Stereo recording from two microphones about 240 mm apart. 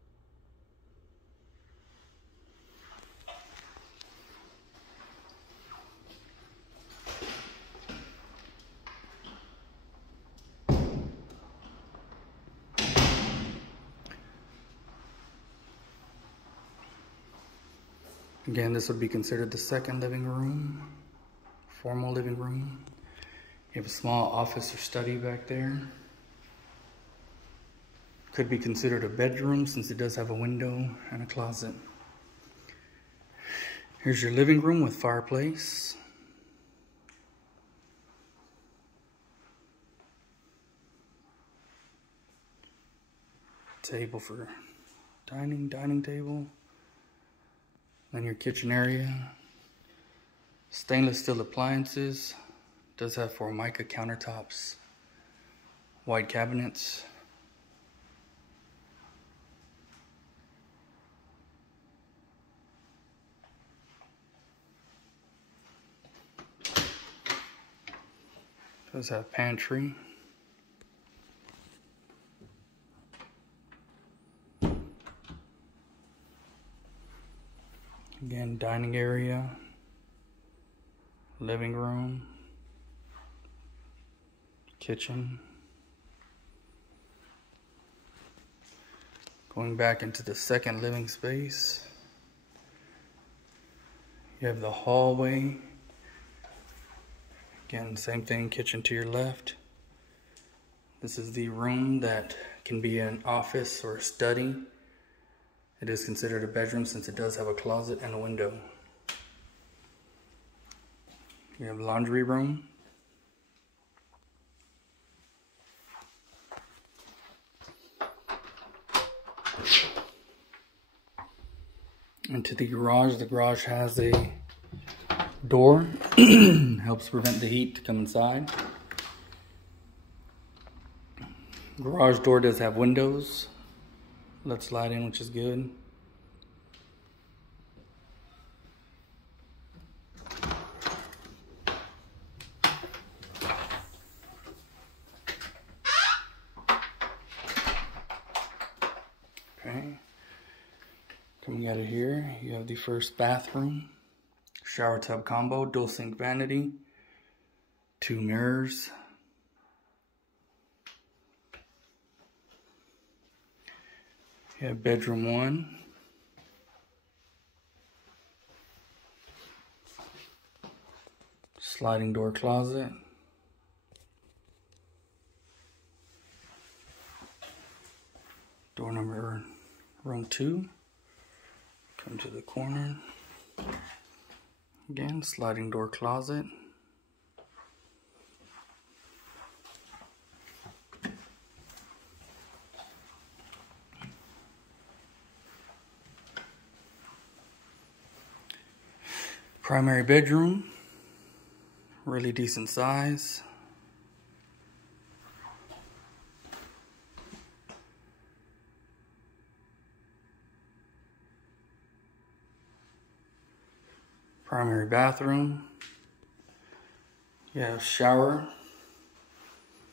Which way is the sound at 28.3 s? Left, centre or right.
Centre.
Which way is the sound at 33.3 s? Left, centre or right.
Centre.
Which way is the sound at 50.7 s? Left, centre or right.
Centre.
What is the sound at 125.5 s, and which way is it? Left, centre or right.
Speech, centre.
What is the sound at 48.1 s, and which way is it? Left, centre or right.
Speech, centre.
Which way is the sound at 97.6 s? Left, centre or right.
Centre.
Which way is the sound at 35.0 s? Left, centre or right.
Centre.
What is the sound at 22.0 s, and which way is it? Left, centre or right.
A man's voice, centre.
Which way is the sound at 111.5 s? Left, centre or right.
Centre.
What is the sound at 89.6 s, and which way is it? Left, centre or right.
Speech, centre.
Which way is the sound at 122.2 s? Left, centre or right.
Centre.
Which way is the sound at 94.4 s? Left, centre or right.
Centre.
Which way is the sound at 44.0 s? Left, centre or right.
Centre.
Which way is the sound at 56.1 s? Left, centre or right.
Centre.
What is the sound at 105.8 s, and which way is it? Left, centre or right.
Speech, centre.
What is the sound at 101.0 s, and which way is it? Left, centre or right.
Speech, centre.